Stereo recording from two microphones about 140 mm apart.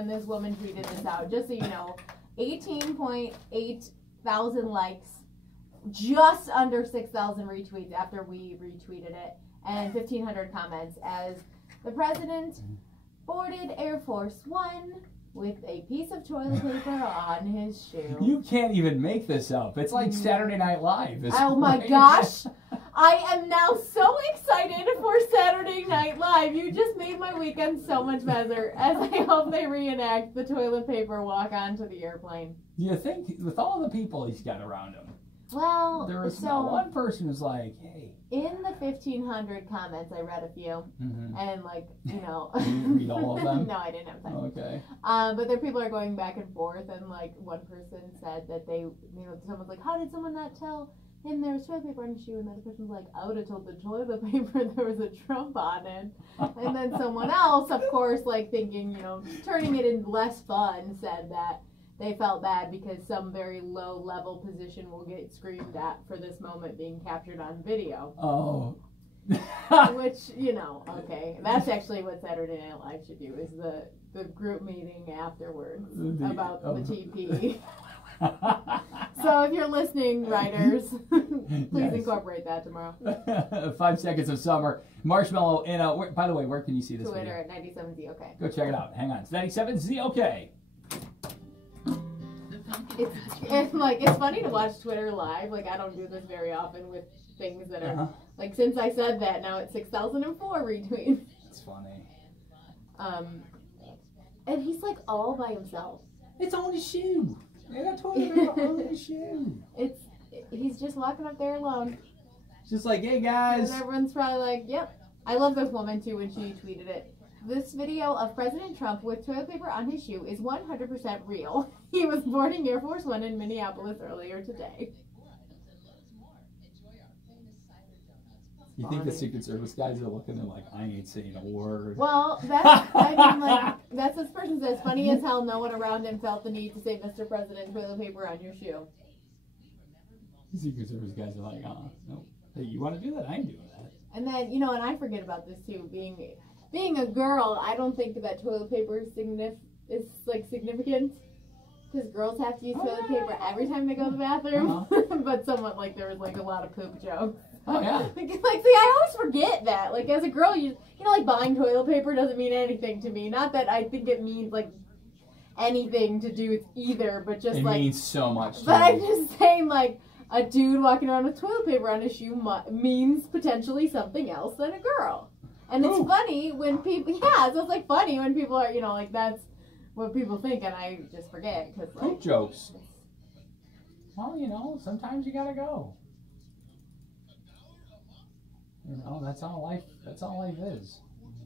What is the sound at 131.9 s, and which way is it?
Speech, 20° right (ahead or behind).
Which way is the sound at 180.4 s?
15° right (ahead or behind).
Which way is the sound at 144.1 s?
20° right (ahead or behind).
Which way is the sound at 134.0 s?
20° right (ahead or behind).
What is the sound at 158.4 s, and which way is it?
A woman's voice, 20° right (ahead or behind).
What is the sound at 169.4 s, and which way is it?
A woman's voice, 25° right (ahead or behind).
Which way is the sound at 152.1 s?
20° right (ahead or behind).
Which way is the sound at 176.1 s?
20° right (ahead or behind).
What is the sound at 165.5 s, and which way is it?
A woman's voice, 20° right (ahead or behind).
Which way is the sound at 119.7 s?
20° right (ahead or behind).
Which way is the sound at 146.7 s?
25° right (ahead or behind).